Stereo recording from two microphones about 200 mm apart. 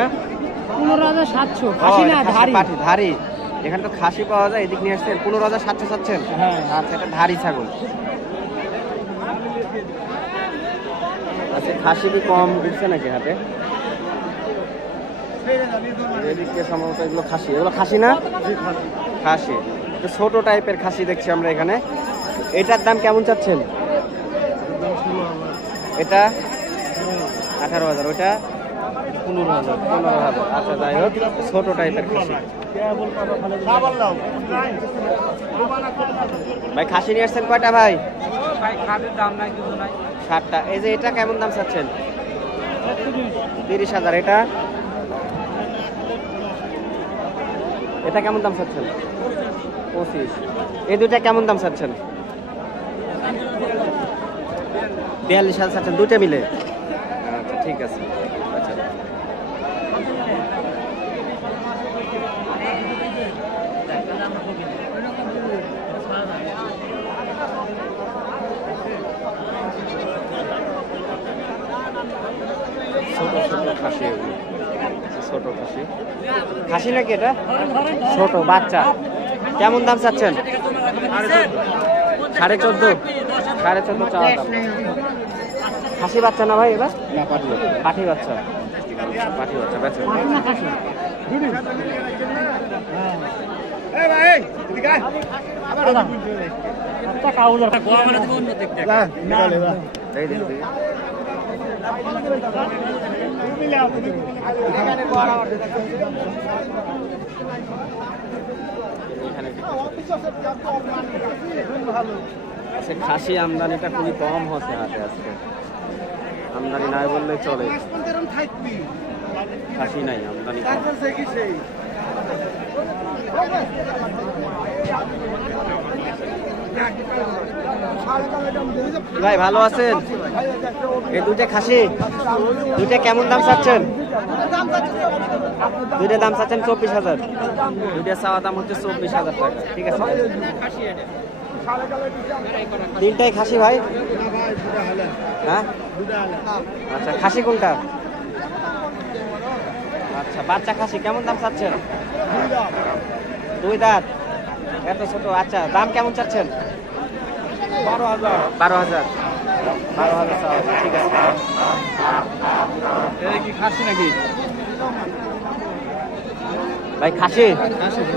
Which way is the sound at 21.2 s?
5° left (ahead or behind).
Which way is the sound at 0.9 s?
35° right (ahead or behind).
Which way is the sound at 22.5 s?
5° right (ahead or behind).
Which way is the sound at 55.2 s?
25° left (ahead or behind).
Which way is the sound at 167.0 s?
5° right (ahead or behind).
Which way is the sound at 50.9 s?
5° right (ahead or behind).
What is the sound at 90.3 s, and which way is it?
Speech, 25° right (ahead or behind).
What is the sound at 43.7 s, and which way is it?
Speech, centre (ahead or behind).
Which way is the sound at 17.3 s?
25° right (ahead or behind).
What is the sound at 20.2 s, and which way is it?
Speech, 5° left (ahead or behind).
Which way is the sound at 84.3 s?
70° left (ahead or behind).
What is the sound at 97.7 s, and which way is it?
A man's voice, 60° left (ahead or behind).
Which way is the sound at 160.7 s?
40° right (ahead or behind).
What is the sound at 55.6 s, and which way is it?
Speech, 10° left (ahead or behind).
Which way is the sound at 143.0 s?
20° left (ahead or behind).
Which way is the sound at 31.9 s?
50° right (ahead or behind).